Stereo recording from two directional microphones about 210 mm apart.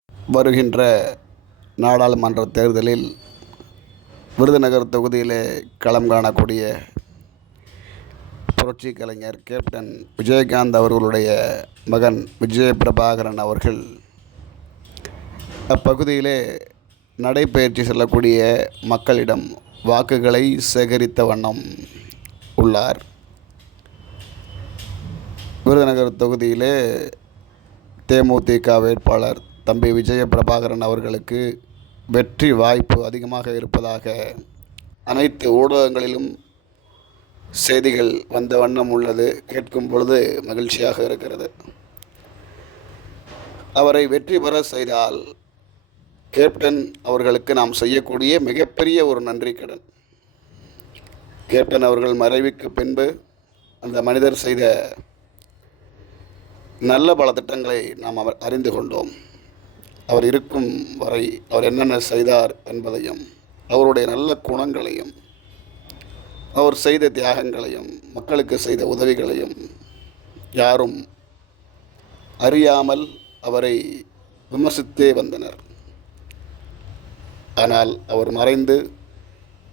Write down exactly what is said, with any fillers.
வருகின்ற நாடாளுமன்ற தேர்தலில் விருதுநகர் தொகுதியிலே களம் காணக்கூடிய புரட்சி கலைஞர் கேப்டன் விஜயகாந்த் அவர்களுடைய மகன் விஜயபிரபாகரன் அவர்கள் அப்பகுதியிலே நடைபயிற்சி செல்லக்கூடிய மக்களிடம் வாக்குகளை சேகரித்த வண்ணம் உள்ளார். விருதுநகர் தொகுதியிலே தேமுதிக வேட்பாளர் தம்பி விஜயபிரபாகரன் அவர்களுக்கு வெற்றி வாய்ப்பு அதிகமாக இருப்பதாக அனைத்து ஊடகங்களிலும் செய்திகள் வந்த வண்ணம் உள்ளது. கேட்கும் பொழுது மகிழ்ச்சியாக இருக்கிறது. அவரை வெற்றி பெற செய்தால் கேப்டன் அவர்களுக்கு நாம் செய்யக்கூடிய மிகப்பெரிய ஒரு நன்றி கடன். கேப்டன் அவர்கள் மறைவுக்கு பின்பு அந்த மனிதர் செய்த நல்ல பல திட்டங்களை நாம் அவர் அறிந்து கொண்டோம். அவர் இருக்கும் வரை அவர் என்னென்ன செய்தார் என்பதையும் அவருடைய நல்ல குணங்களையும் அவர் செய்த தியாகங்களையும் மக்களுக்கு செய்த உதவிகளையும் யாரும் அறியாமல் அவரை விமர்சித்தே வந்தனர். ஆனால் அவர் மறைந்து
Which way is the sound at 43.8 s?
50° right (ahead or behind).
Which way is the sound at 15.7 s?
55° right (ahead or behind).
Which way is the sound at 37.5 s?
50° right (ahead or behind).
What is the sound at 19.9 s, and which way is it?
Speech, 50° right (ahead or behind).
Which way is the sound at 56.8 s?
50° right (ahead or behind).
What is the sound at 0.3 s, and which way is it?
Speech, 50° right (ahead or behind).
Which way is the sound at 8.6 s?
55° right (ahead or behind).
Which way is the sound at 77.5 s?
50° right (ahead or behind).